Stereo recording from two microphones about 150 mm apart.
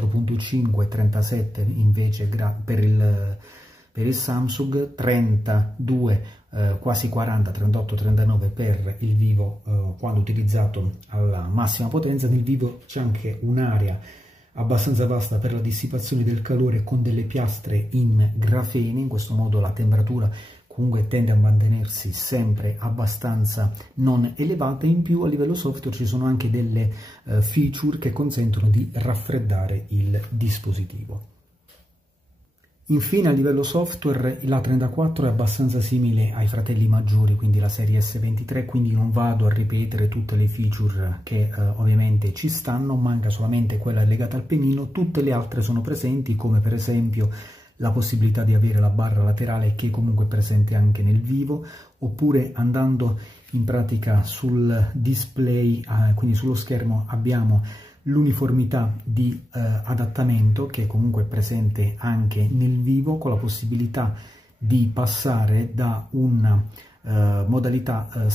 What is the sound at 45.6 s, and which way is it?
Speech, 20° right (ahead or behind).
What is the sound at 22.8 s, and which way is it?
Speech, 20° right (ahead or behind).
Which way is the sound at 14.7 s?
50° right (ahead or behind).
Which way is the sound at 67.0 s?
25° right (ahead or behind).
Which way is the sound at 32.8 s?
25° right (ahead or behind).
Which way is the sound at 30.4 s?
50° right (ahead or behind).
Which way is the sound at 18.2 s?
30° right (ahead or behind).